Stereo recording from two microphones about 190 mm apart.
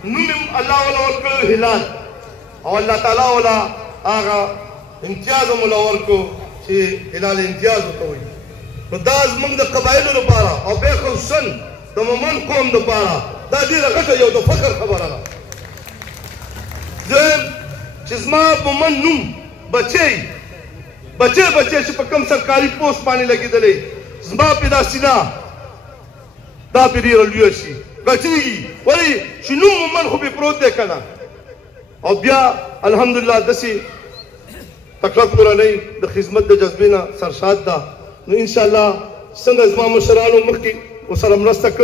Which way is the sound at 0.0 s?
15° left (ahead or behind).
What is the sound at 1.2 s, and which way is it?
A man's voice, 15° left (ahead or behind).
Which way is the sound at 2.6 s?
10° right (ahead or behind).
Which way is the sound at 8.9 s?
20° right (ahead or behind).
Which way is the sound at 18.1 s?
15° right (ahead or behind).